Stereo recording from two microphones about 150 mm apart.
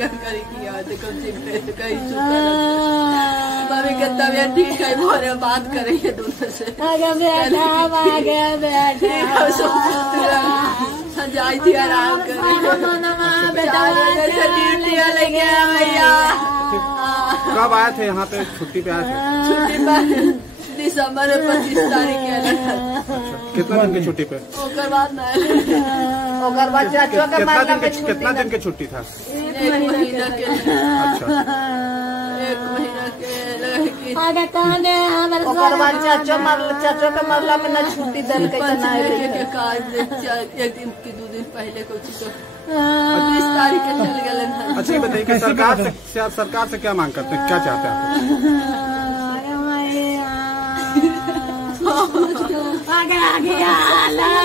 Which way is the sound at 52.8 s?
20° left (ahead or behind).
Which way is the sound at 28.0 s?
Centre (ahead or behind).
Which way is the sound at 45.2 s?
90° right.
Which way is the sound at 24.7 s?
5° right (ahead or behind).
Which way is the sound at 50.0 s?
20° left (ahead or behind).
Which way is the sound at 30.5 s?
20° left (ahead or behind).